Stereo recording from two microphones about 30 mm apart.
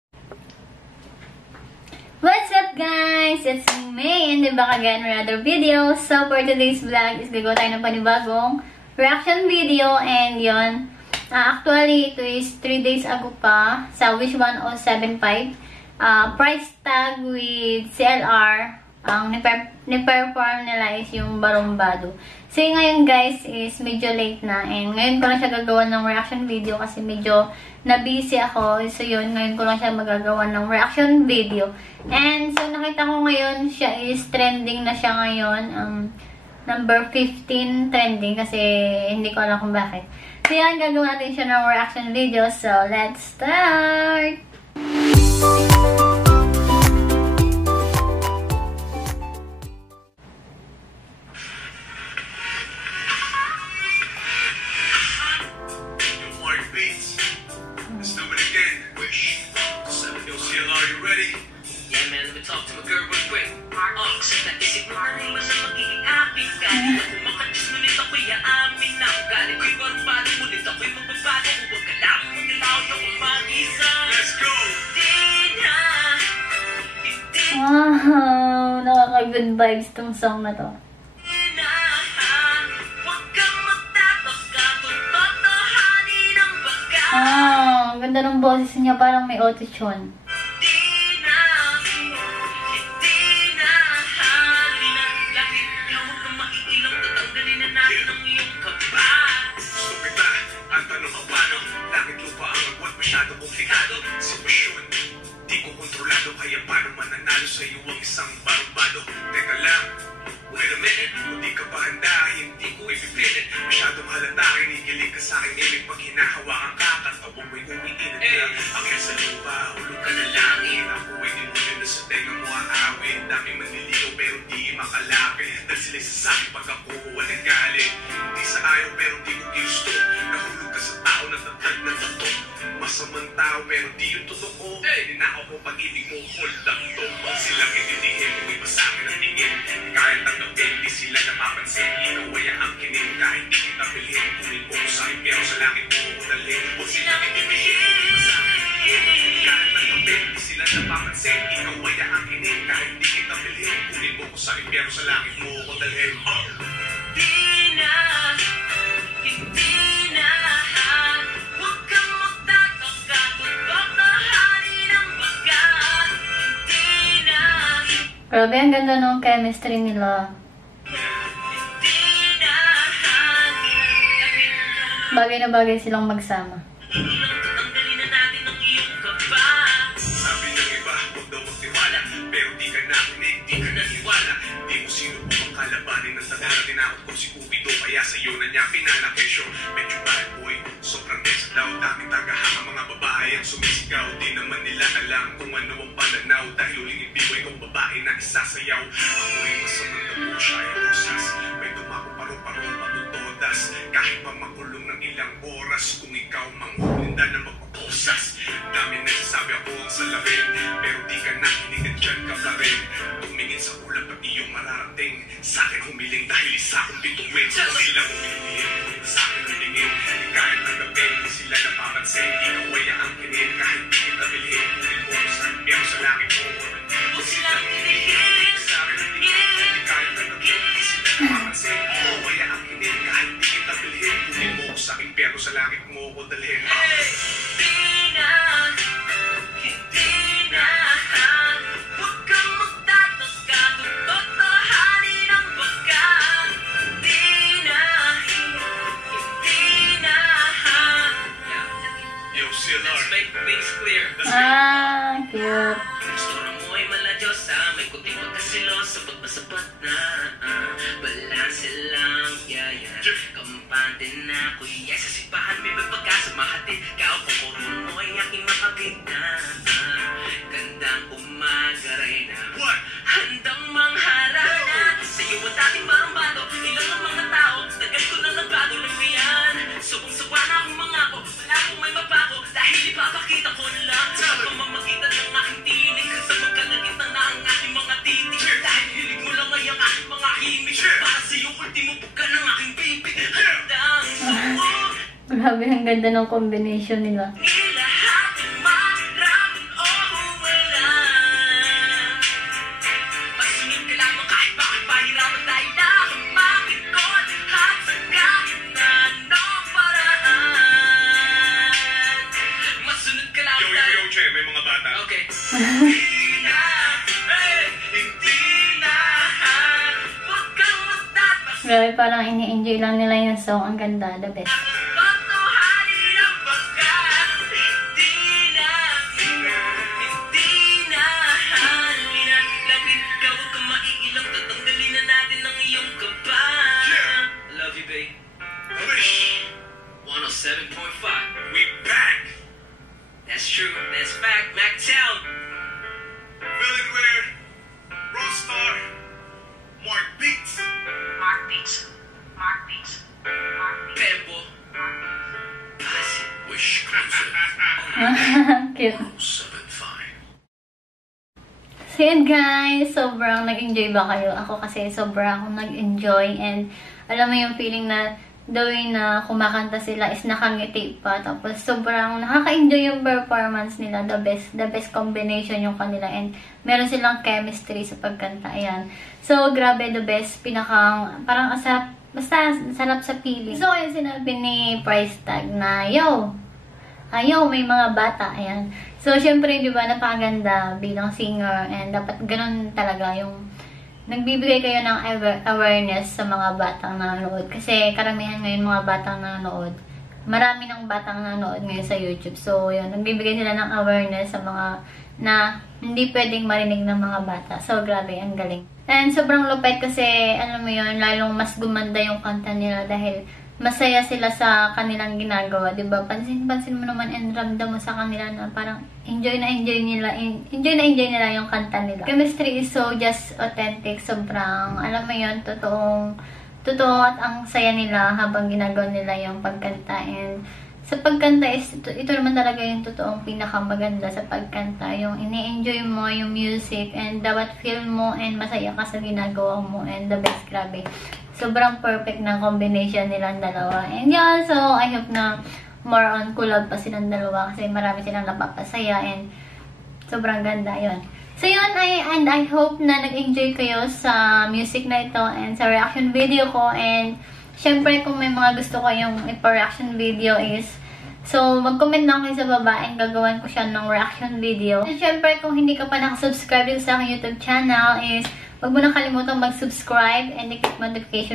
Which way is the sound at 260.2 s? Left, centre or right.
Centre.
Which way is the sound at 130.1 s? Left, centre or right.
Centre.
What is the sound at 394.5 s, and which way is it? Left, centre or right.
A woman's voice, centre.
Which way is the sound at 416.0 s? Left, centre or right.
Centre.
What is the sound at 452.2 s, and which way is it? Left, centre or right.
A woman's voice, left.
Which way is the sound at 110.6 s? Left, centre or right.
Centre.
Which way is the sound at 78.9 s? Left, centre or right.
Centre.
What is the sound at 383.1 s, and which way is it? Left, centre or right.
A woman's voice, centre.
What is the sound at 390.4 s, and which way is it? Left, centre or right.
A woman's voice, centre.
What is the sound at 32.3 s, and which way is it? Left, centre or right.
Clapping, left.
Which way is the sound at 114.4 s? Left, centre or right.
Centre.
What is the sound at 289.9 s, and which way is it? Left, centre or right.
Music, centre.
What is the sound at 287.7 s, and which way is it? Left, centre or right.
Music, centre.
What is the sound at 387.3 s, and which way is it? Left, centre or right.
A woman's voice, centre.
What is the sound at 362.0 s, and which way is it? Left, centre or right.
A woman's voice, centre.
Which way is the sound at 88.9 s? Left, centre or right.
Centre.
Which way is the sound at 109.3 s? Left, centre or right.
Centre.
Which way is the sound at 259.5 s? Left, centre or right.
Right.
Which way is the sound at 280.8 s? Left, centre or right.
Centre.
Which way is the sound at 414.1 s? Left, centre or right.
Centre.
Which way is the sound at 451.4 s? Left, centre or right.
Centre.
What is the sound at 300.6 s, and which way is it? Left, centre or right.
Music, centre.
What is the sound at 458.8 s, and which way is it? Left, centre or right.
Speech, centre.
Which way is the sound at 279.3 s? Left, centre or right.
Centre.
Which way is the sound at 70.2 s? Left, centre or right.
Centre.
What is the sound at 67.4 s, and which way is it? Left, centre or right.
Music, centre.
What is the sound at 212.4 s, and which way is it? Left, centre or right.
Music, centre.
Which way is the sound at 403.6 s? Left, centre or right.
Centre.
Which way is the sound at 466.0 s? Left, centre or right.
Centre.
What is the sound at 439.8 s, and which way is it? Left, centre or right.
Female singing, centre.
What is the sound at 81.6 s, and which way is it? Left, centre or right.
Music, centre.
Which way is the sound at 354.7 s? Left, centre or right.
Centre.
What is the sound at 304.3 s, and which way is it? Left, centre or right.
Music, centre.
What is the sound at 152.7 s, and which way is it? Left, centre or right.
Music, centre.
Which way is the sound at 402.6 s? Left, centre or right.
Centre.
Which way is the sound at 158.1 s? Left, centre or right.
Centre.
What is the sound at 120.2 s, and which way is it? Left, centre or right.
Music, centre.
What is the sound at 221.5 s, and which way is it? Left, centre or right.
Music, centre.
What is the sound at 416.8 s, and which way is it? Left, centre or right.
A woman's voice, centre.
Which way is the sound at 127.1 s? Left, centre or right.
Centre.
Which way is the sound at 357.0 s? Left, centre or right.
Left.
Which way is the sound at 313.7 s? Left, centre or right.
Centre.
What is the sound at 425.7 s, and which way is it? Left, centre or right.
Speech, right.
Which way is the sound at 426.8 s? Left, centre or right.
Left.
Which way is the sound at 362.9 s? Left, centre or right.
Centre.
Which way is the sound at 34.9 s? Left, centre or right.
Centre.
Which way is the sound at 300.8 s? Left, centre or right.
Centre.